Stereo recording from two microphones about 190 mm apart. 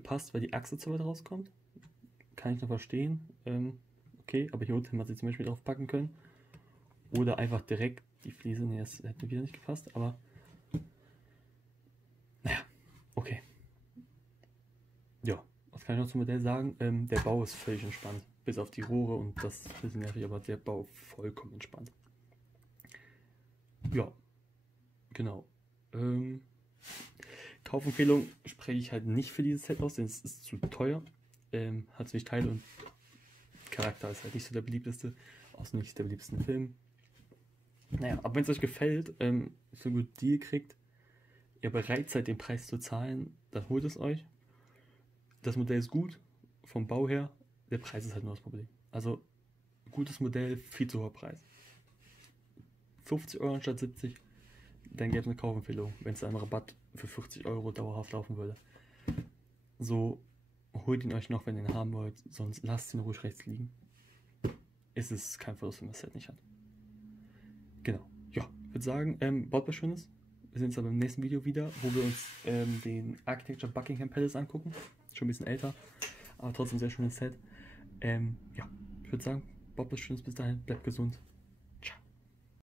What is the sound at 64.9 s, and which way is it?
Speech, 5° right (ahead or behind).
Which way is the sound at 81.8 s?
5° left (ahead or behind).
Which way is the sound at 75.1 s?
10° left (ahead or behind).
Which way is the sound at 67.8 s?
Centre (ahead or behind).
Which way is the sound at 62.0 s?
5° right (ahead or behind).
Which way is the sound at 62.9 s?
15° right (ahead or behind).